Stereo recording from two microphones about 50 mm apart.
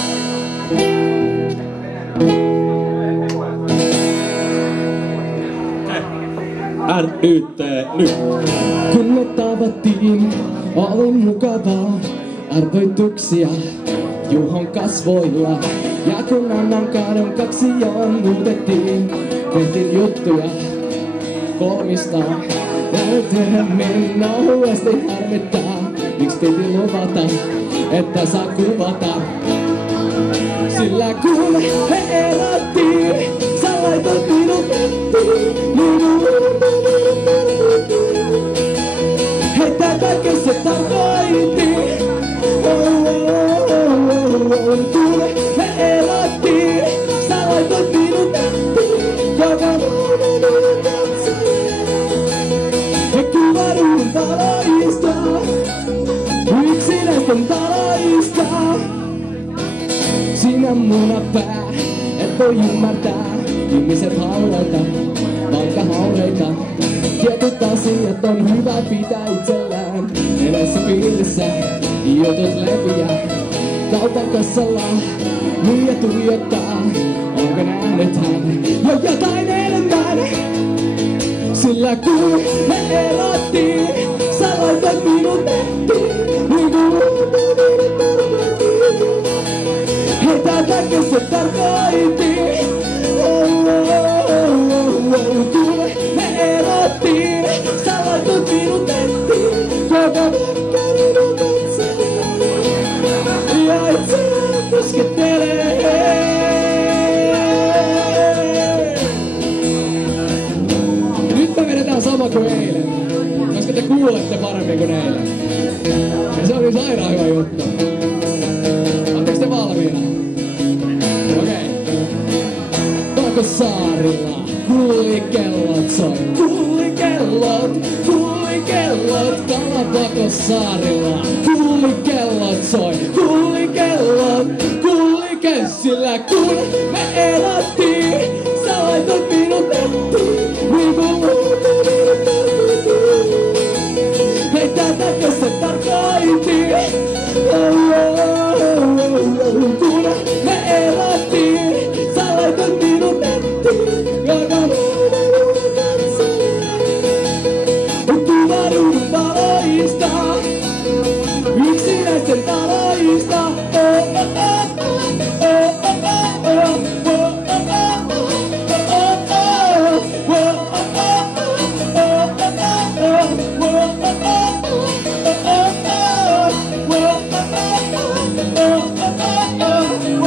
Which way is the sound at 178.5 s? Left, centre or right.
Right.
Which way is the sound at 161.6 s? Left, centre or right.
Right.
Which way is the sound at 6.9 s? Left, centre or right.
Right.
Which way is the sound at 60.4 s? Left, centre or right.
Right.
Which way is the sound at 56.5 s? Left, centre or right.
Right.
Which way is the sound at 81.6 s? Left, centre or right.
Right.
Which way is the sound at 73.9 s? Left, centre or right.
Right.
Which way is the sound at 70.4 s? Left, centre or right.
Right.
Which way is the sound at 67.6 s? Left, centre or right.
Right.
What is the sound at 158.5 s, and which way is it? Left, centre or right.
Music, right.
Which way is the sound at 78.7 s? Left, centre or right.
Right.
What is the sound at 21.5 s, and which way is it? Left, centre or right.
Speech, right.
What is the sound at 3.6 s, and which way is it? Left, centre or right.
Music, right.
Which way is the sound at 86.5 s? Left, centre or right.
Right.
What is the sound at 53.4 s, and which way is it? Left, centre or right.
Music, right.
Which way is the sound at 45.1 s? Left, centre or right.
Right.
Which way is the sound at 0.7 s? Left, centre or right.
Right.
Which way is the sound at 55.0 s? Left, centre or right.
Centre.